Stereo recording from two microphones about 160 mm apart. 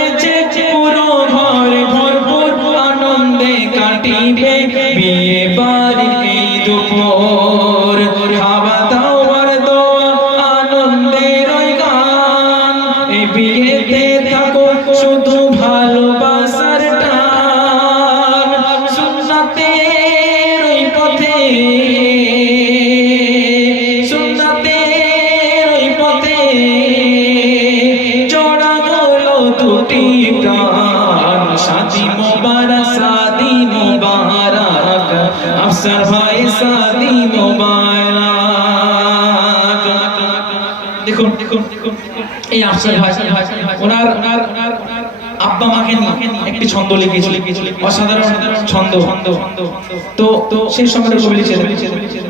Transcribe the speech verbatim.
পুরো ঘর ভরপুর আনন্দে কাটিবে বিয়ে বাড়ির এই দুপুর। খাওয়া দাওয়ার দোয়া আনন্দের গান, এই বিয়েতে থাকো শুধু ভালোবাসার টান। সুন্নাতের ওই পথে সুন্নাতের ওই পথে জোড়া হলো দুটি প্রাণ। শাদি মোবারক শাদি মোবারক আফসার ভাই শাদি মোবারক। দেখুন এই আফসার ভাই ওনার আব্বা মাকে নিয়ে একটি ছন্দ লিখেছিল, অসাধারণ ছন্দ। তো সেই সময় কবি লিখেছিলেন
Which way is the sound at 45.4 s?
50° left (ahead or behind).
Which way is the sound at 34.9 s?
45° left (ahead or behind).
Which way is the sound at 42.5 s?
50° left (ahead or behind).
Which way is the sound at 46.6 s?
50° left (ahead or behind).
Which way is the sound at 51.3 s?
45° left (ahead or behind).